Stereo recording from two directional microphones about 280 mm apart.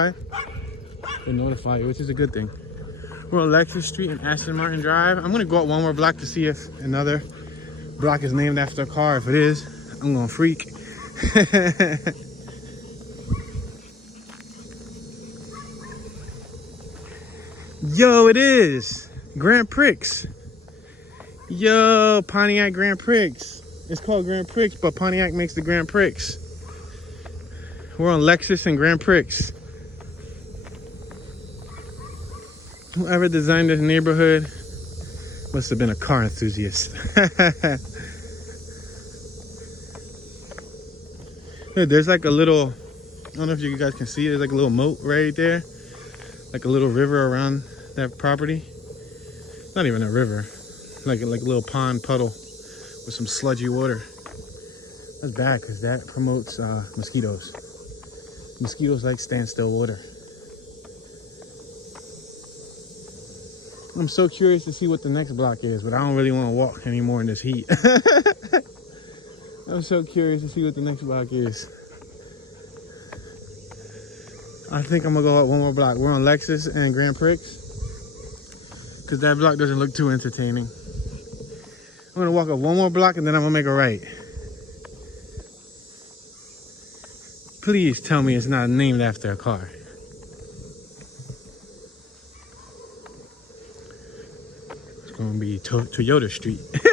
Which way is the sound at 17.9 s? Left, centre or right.
Centre.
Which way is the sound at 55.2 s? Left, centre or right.
Centre.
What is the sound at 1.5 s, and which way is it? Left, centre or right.
Speech, centre.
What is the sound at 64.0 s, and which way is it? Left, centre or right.
Speech, centre.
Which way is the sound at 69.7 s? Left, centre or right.
Centre.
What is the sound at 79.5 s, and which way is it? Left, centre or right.
Speech, left.